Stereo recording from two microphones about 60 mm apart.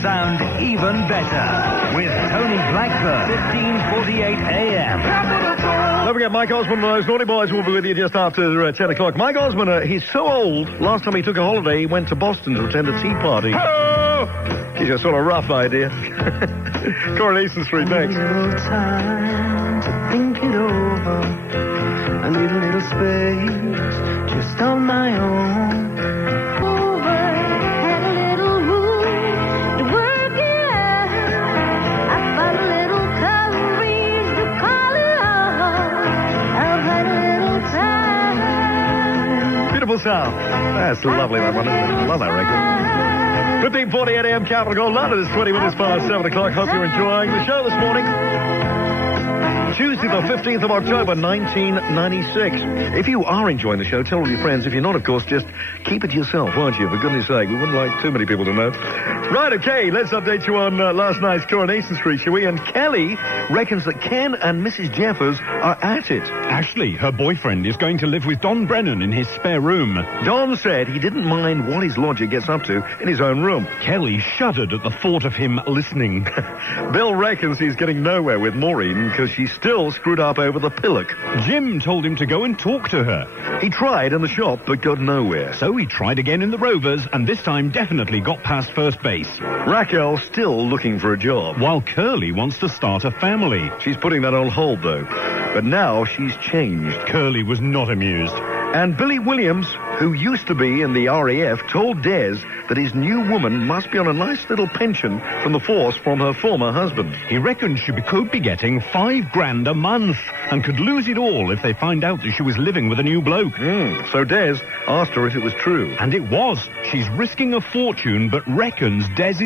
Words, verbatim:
Sound even better with Tony Blackburn, fifteen forty-eight A M. Don't forget, Mike Osmond and those Naughty Boys will be with you just after uh, ten o'clock. Mike Osmond, uh, he's so old, last time he took a holiday, he went to Boston to attend a tea party. Oh! He's a sort of rough idea. Coronation Street next. A little time to think it over. I need a little space just on my own. Sound. That's lovely, that one, isn't it? Love that record. fifteen forty-eight A M Capital Gold. London is twenty minutes past seven o'clock. Hope you're enjoying the show this morning. Tuesday, the fifteenth of October, nineteen ninety-six. If you are enjoying the show, tell all your friends. If you're not, of course, just keep it to yourself, won't you? For goodness sake, we wouldn't like too many people to know. Right, okay, let's update you on uh, last night's Coronation Street, shall we? And Kelly reckons that Ken and Missus Jeffers are at it. Ashley, her boyfriend, is going to live with Don Brennan in his spare room. Don said he didn't mind what his lodger gets up to in his own room. Kelly shuddered at the thought of him listening. Bill reckons he's getting nowhere with Maureen because she's still screwed up over the pillock. Jim told him to go and talk to her. He tried in the shop, but got nowhere. So he tried again in the Rovers, and this time definitely got past first base. Raquel still looking for a job. While Curly wants to start a family. She's putting that on hold, though. But now she's changed. Curly was not amused. And Billy Williams, who used to be in the R A F, told Des that his new woman must be on a nice little pension from the force from her former husband. He reckons she could be getting five grand a month and could lose it all if they find out that she was living with a new bloke. Mm. So Des asked her if it was true. And it was. She's risking a fortune, but reckons Des is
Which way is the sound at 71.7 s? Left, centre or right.
Left.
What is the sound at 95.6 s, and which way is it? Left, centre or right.
A man's voice, left.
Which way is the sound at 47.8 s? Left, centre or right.
Left.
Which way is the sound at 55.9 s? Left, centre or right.
Left.